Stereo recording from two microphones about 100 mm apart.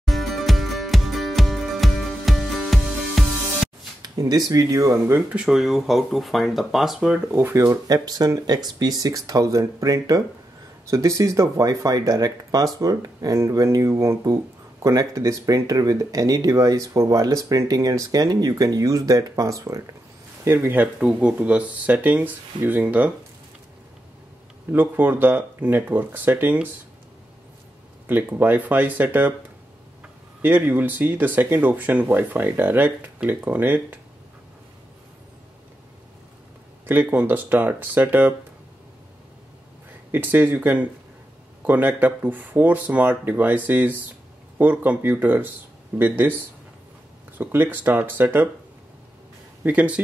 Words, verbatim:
In this video, I'm going to show you how to find the password of your Epson X P six thousand printer. So this is the Wi-Fi direct password, and when you want to connect this printer with any device for wireless printing and scanning, you can use that password. Here we have to go to the settings using the look for the network settings, click Wi-Fi setup. Here you will see the second option, Wi-Fi direct. Click on it. Click on the start setup. It says you can connect up to four smart devices or computers with this. So click start setup. We can see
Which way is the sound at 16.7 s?
35° right (ahead or behind).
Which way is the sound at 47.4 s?
20° right (ahead or behind).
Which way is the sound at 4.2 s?
40° right (ahead or behind).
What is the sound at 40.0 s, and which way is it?
Speech, 20° right (ahead or behind).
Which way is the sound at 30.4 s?
20° right (ahead or behind).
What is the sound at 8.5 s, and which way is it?
Speech, 40° right (ahead or behind).